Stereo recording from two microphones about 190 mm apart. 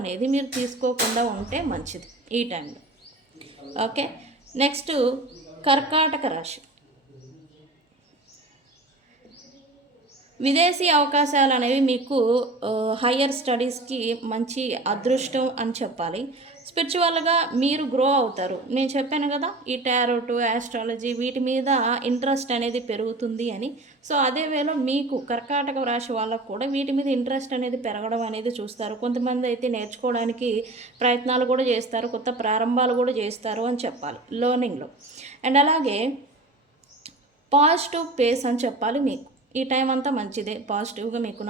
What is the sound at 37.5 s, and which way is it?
A woman's voice, 35° right (ahead or behind).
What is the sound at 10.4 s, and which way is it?
A woman's voice, 35° right (ahead or behind).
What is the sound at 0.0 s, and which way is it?
A woman's voice, 35° right (ahead or behind).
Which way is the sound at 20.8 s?
40° right (ahead or behind).